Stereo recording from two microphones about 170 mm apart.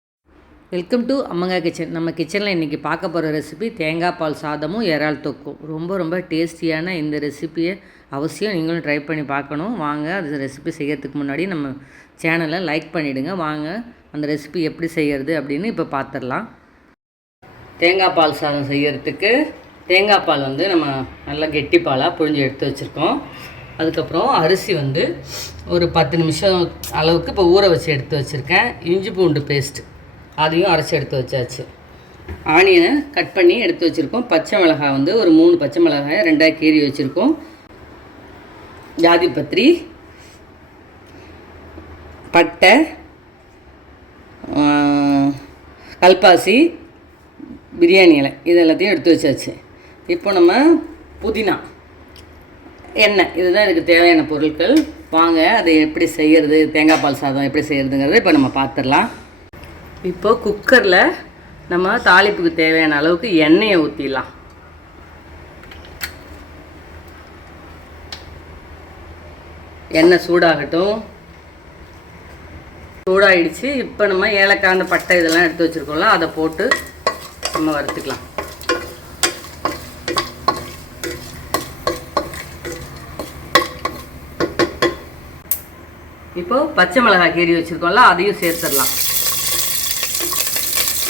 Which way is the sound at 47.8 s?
65° right (ahead or behind).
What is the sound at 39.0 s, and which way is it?
Speech, 65° right (ahead or behind).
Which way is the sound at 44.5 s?
70° right (ahead or behind).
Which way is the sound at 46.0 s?
65° right (ahead or behind).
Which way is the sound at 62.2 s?
40° right (ahead or behind).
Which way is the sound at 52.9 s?
75° right (ahead or behind).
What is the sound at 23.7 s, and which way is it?
Speech, 35° right (ahead or behind).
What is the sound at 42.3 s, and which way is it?
Speech, 65° right (ahead or behind).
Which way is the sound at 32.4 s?
45° right (ahead or behind).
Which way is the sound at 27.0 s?
40° right (ahead or behind).